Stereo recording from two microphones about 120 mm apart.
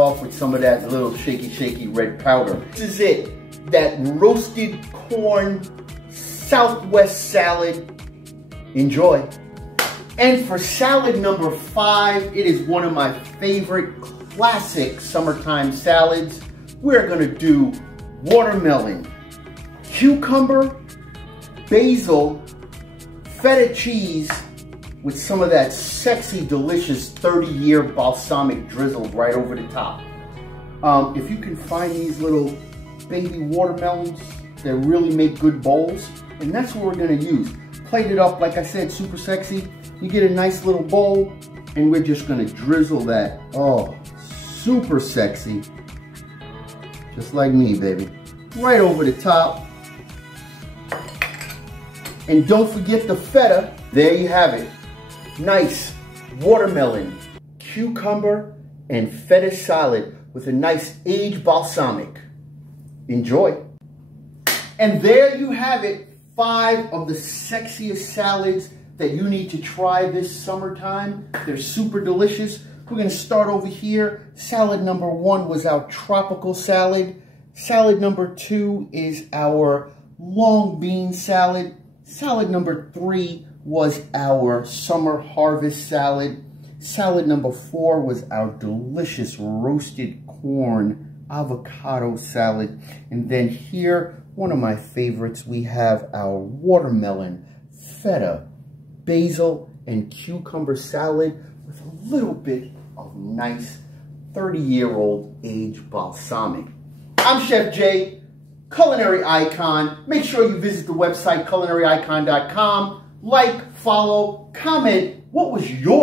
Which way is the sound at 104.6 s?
20° left (ahead or behind).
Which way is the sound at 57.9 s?
15° left (ahead or behind).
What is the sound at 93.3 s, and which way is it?
Speech, 15° left (ahead or behind).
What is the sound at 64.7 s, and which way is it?
Speech, 15° left (ahead or behind).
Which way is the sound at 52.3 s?
30° left (ahead or behind).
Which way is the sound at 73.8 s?
40° left (ahead or behind).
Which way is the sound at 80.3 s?
65° left (ahead or behind).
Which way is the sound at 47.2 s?
35° left (ahead or behind).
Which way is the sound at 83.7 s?
50° left (ahead or behind).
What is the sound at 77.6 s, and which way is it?
Speech, 80° left.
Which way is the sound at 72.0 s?
15° left (ahead or behind).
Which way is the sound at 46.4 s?
Centre (ahead or behind).